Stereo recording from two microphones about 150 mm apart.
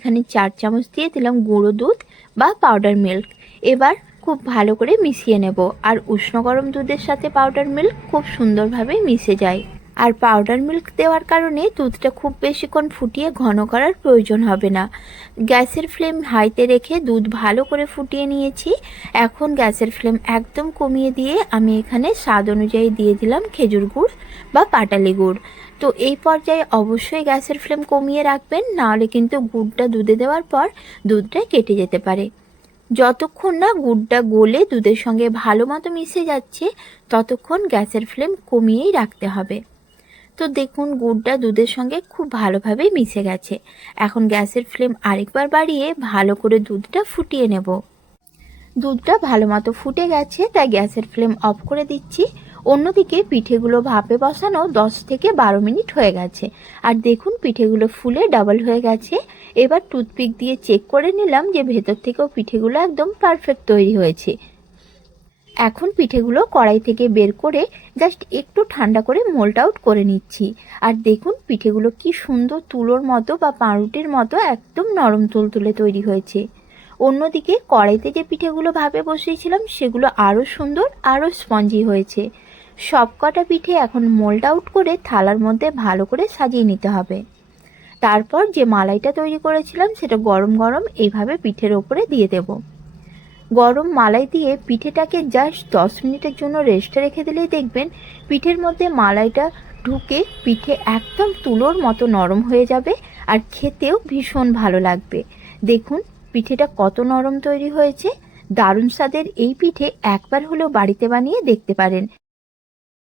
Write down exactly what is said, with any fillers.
এখানে চার চামচ দিয়ে দিলাম গুঁড়ো দুধ বা পাউডার মিল্ক। এবার খুব ভালো করে মিশিয়ে নেব। আর উষ্ণ গরম দুধের সাথে পাউডার মিল্ক খুব সুন্দরভাবে মিশে যায়। আর পাউডার মিল্ক দেওয়ার কারণে দুধটা খুব বেশিক্ষণ ফুটিয়ে ঘন করার প্রয়োজন হবে না। গ্যাসের ফ্লেম হাইতে রেখে দুধ ভালো করে ফুটিয়ে নিয়েছি। এখন গ্যাসের ফ্লেম একদম কমিয়ে দিয়ে আমি এখানে স্বাদ অনুযায়ী দিয়ে দিলাম খেজুর গুড় বা পাটালি গুড়। তো এই পর্যায়ে অবশ্যই গ্যাসের ফ্লেম কমিয়ে রাখবেন, নাহলে কিন্তু গুড়টা দুধে দেওয়ার পর দুধটা কেটে যেতে পারে। যতক্ষণ না গুড়টা গলে দুধের সঙ্গে ভালো মতো মিশে যাচ্ছে ততক্ষণ গ্যাসের ফ্লেম কমিয়েই রাখতে হবে। তো দেখুন গুড়টা দুধের সঙ্গে খুব ভালোভাবে মিশে গেছে। এখন গ্যাসের ফ্লেম আরেকবার বাড়িয়ে ভালো করে দুধটা ফুটিয়ে নেব। দুধটা ভালো মতো ফুটে গেছে, তাই গ্যাসের ফ্লেম অফ করে দিচ্ছি। অন্যদিকে পিঠেগুলো ভাপে বসানো দশ থেকে বারো মিনিট হয়ে গেছে। আর দেখুন পিঠেগুলো ফুলে ডাবল হয়ে গেছে। এবার টুথপিক দিয়ে চেক করে নিলাম যে ভেতর থেকেও পিঠেগুলো একদম পারফেক্ট তৈরি হয়েছে। এখন পিঠেগুলো কড়াই থেকে বের করে জাস্ট একটু ঠান্ডা করে মোল্ড আউট করে নিচ্ছি। আর দেখুন পিঠেগুলো কি সুন্দর তুলোর মতো বা পাউরুটির মতো একদম নরম তুলতুলে তৈরি হয়েছে। অন্যদিকে কড়াইতে যে পিঠেগুলো ভাপে বসিয়েছিলাম সেগুলো আরও সুন্দর আরও স্পঞ্জি হয়েছে। সবকটা পিঠে এখন মোল্ড আউট করে থালার মধ্যে ভালো করে সাজিয়ে নিতে হবে। তারপর যে মালাইটা তৈরি করেছিলাম সেটা গরম গরম এইভাবে পিঠের ওপরে দিয়ে দেব। গরম মালাই দিয়ে পিঠেটাকে জাস্ট দশ মিনিটের জন্য রেস্টে রেখে দিলেই দেখবেন পিঠের মধ্যে মালাইটা ঢুকে পিঠে একদম তুলোর মতো নরম হয়ে যাবে আর খেতেও ভীষণ ভালো লাগবে। দেখুন পিঠেটা কত নরম তৈরি হয়েছে। দারুণ স্বাদের এই পিঠে একবার হলেও বাড়িতে বানিয়ে দেখতে পারেন।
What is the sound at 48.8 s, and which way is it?
A woman's voice, 20° right (ahead or behind).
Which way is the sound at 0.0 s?
Centre (ahead or behind).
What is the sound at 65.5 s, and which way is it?
A woman's voice, 20° right (ahead or behind).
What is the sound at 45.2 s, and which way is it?
Speech, centre (ahead or behind).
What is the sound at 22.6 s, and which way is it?
A woman's voice, 5° right (ahead or behind).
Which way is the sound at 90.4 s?
15° right (ahead or behind).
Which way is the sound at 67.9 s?
15° right (ahead or behind).